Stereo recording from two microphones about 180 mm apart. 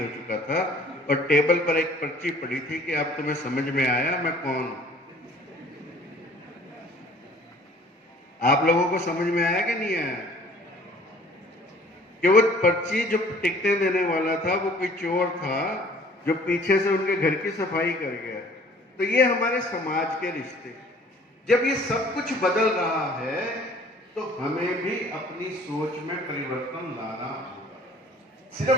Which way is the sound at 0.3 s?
45° left (ahead or behind).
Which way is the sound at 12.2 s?
50° left (ahead or behind).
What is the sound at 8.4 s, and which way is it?
A man's voice, 55° left (ahead or behind).